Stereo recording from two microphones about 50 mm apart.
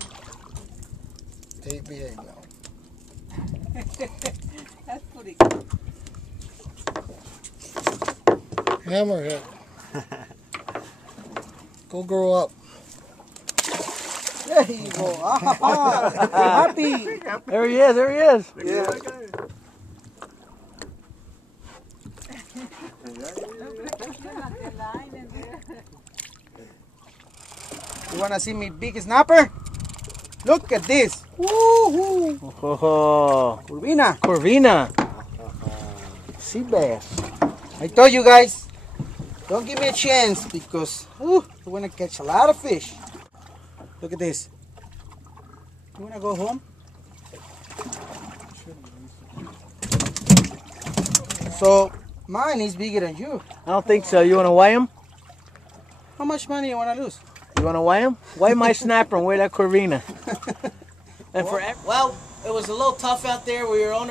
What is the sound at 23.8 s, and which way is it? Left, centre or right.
Boat, left.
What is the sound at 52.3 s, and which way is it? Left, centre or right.
Speech, centre.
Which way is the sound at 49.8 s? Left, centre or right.
Centre.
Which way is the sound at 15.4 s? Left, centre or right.
Right.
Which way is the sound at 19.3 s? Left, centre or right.
Right.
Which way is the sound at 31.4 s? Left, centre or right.
Right.